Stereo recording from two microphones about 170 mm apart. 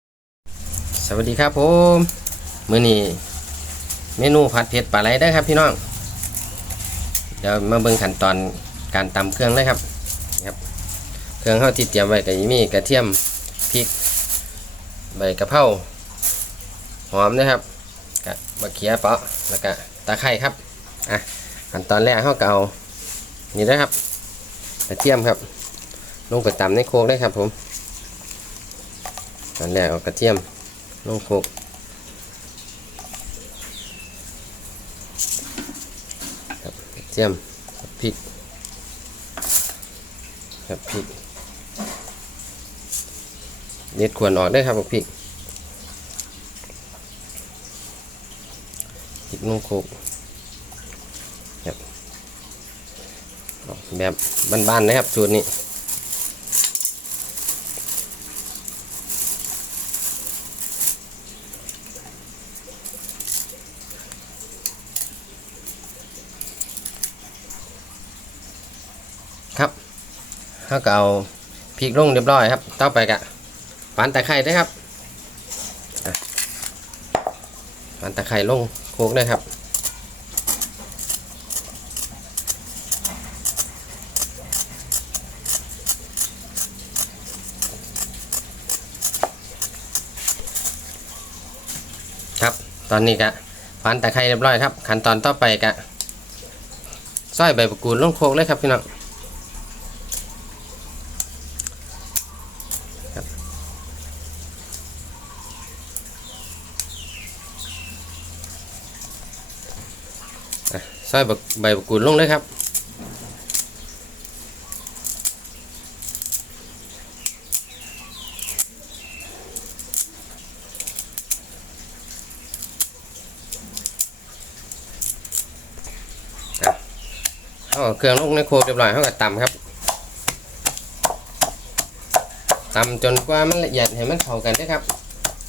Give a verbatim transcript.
สวัสดีครับผมมื้อนี้เมนูผัดเผ็ดปลาไหลได้ครับพี่น้องเดี๋ยวมาเบิ่งขั้นตอนการตำเครื่องเลยครับครับเครื่องเฮาที่เตรียมไว้ก็มีกระเทียมพริกใบกะเพราหอมนะครับกับมะเขือเปาะแล้วก็ตะไคร้ครับอ่ะขั้นตอนแรกเฮาก็เอานี่นะครับกระเทียมครับลงไปตำในโคกได้ครับผมตอนแรกเอากระเทียมลงโคกครับกระเทียมพริกครับพริกเด็ดขวนออกได้ครับพริกพริกลงโคกครับแบบบ้านๆนะครับสูตรนี้ครับเขาก็เอาพริกลงเรียบร้อยครับต่อไปกะฝานตะไคร้ด้วยครับฝานตะไคร้ลงโคกด้วยครับครับตอนนี้กะฝานตะไคร้เรียบร้อยครับขั้นตอนต่อไปกะซอยใบมะกรูดลงโคกเลยครับพี่น้องซอยใบมะกรูดลงเลยครับเอาเครื่องลงในโคกเรียบร้อยเขาก็ตำครับตำจนกว่ามันละเอียดให้มันเข้ากันนะครับ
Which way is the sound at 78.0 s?
Centre (ahead or behind).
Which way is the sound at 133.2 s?
15° left (ahead or behind).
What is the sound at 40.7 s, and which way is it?
Speech, 5° left (ahead or behind).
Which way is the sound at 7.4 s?
5° left (ahead or behind).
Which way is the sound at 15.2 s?
Centre (ahead or behind).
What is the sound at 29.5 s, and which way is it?
Speech, 15° left (ahead or behind).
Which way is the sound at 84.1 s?
20° right (ahead or behind).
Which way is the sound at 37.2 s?
20° left (ahead or behind).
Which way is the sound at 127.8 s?
5° left (ahead or behind).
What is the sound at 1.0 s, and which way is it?
Speech, 5° left (ahead or behind).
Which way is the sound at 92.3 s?
Centre (ahead or behind).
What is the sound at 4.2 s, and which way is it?
Speech, 5° left (ahead or behind).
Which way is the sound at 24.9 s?
15° left (ahead or behind).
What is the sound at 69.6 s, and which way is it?
Speech, centre (ahead or behind).